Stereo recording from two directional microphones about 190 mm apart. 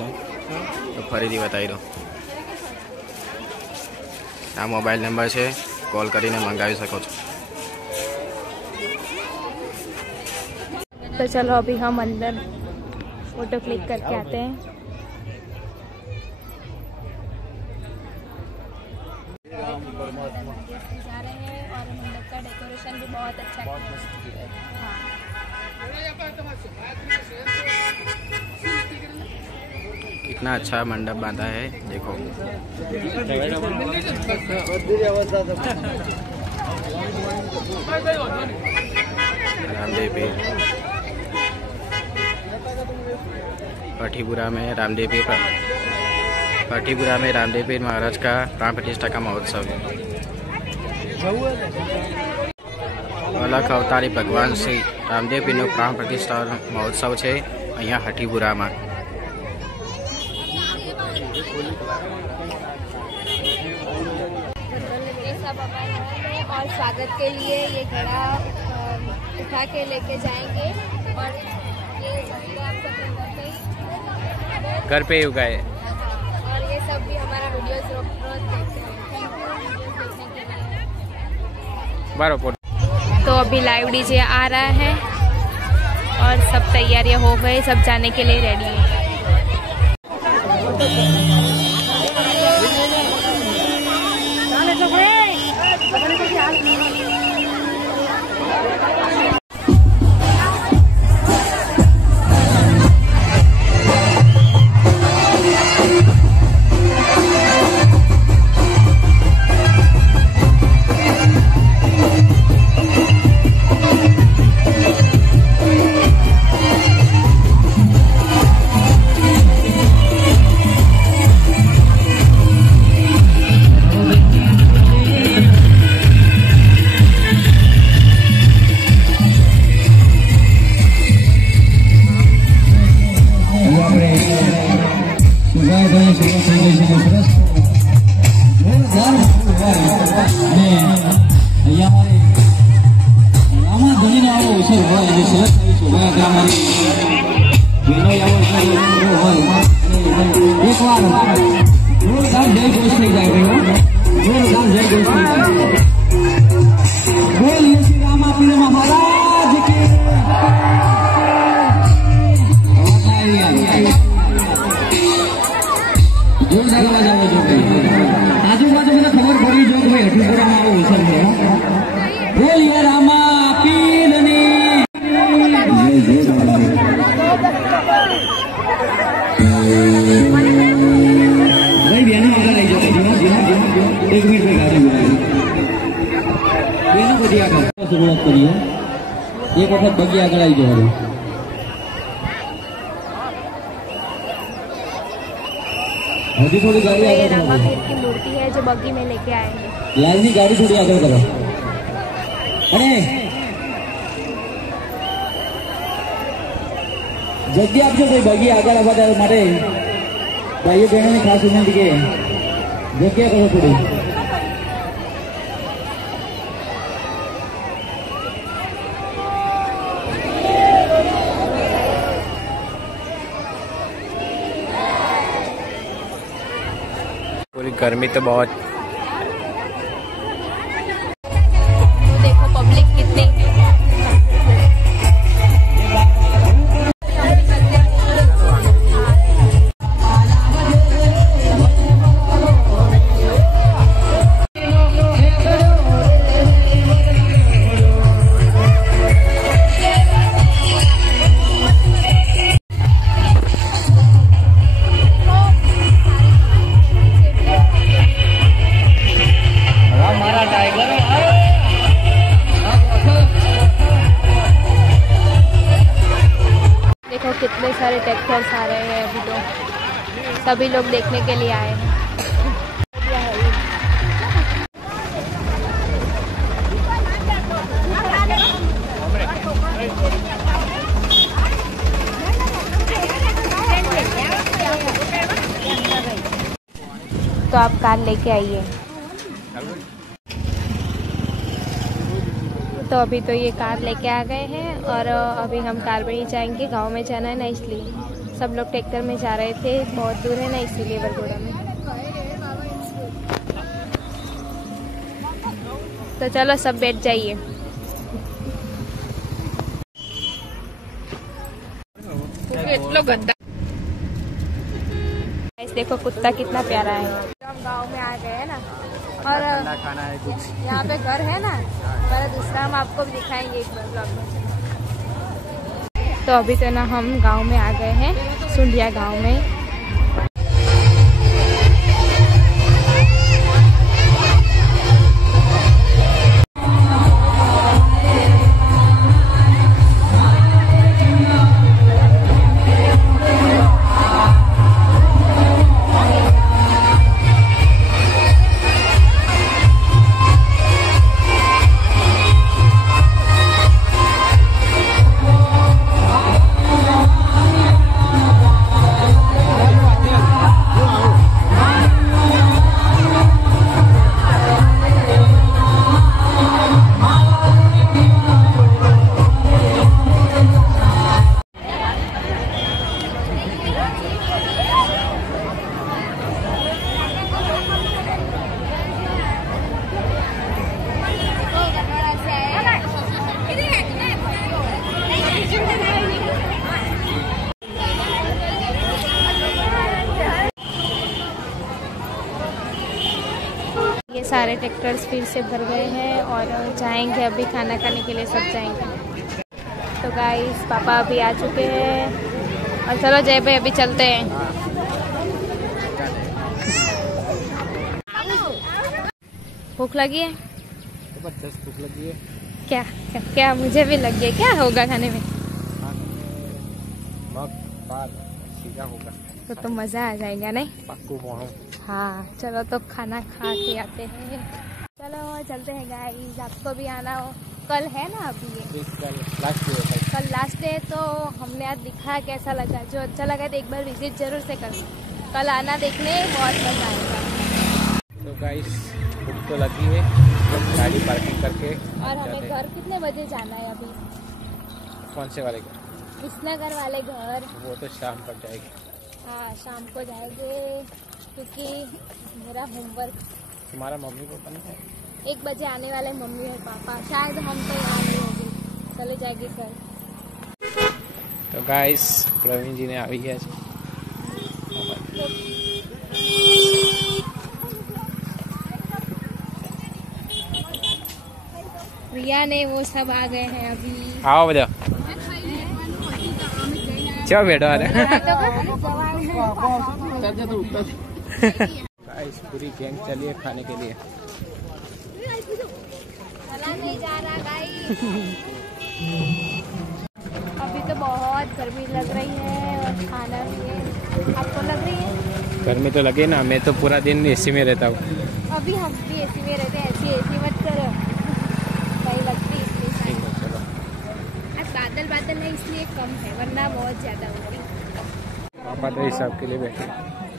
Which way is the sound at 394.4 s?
5° left (ahead or behind).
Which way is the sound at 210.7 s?
40° left (ahead or behind).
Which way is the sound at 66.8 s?
40° right (ahead or behind).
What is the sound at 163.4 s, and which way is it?
Speech, 50° left (ahead or behind).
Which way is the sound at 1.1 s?
10° right (ahead or behind).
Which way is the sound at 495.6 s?
45° right (ahead or behind).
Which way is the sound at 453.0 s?
25° right (ahead or behind).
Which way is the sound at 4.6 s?
Centre (ahead or behind).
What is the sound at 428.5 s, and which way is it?
A woman's voice, 15° right (ahead or behind).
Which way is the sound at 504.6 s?
50° right (ahead or behind).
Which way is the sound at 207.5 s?
35° left (ahead or behind).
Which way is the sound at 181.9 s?
40° left (ahead or behind).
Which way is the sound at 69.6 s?
40° right (ahead or behind).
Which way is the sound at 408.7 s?
60° right (ahead or behind).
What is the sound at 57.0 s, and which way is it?
Speech, centre (ahead or behind).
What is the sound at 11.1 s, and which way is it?
A woman's voice, 15° right (ahead or behind).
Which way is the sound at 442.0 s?
25° right (ahead or behind).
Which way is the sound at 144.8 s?
25° right (ahead or behind).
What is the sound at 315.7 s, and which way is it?
Speech, 5° right (ahead or behind).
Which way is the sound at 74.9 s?
5° right (ahead or behind).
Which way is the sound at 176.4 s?
35° left (ahead or behind).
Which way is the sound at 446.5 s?
20° right (ahead or behind).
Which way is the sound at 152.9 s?
10° left (ahead or behind).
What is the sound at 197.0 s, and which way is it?
A man's voice, 40° left (ahead or behind).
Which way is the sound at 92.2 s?
50° right (ahead or behind).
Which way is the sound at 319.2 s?
15° left (ahead or behind).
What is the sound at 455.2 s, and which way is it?
Speech, 25° right (ahead or behind).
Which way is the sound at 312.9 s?
60° right (ahead or behind).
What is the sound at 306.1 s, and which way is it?
Speech, 10° right (ahead or behind).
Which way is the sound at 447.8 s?
Centre (ahead or behind).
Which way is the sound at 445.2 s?
Centre (ahead or behind).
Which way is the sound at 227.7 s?
5° right (ahead or behind).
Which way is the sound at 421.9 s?
20° right (ahead or behind).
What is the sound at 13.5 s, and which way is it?
A woman's voice, 10° right (ahead or behind).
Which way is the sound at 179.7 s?
25° left (ahead or behind).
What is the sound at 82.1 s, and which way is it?
Speech, 5° right (ahead or behind).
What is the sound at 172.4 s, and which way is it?
Music, 30° left (ahead or behind).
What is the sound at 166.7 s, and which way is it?
Chatter, 55° left (ahead or behind).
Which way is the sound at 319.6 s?
10° right (ahead or behind).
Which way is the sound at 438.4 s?
Centre (ahead or behind).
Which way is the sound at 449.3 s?
25° right (ahead or behind).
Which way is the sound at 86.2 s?
Centre (ahead or behind).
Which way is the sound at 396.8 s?
5° left (ahead or behind).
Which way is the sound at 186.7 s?
35° left (ahead or behind).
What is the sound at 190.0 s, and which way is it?
Speech, 25° left (ahead or behind).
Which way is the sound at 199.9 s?
30° left (ahead or behind).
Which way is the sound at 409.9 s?
5° right (ahead or behind).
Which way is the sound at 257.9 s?
5° right (ahead or behind).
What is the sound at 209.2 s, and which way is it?
Speech, 40° left (ahead or behind).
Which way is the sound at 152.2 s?
10° left (ahead or behind).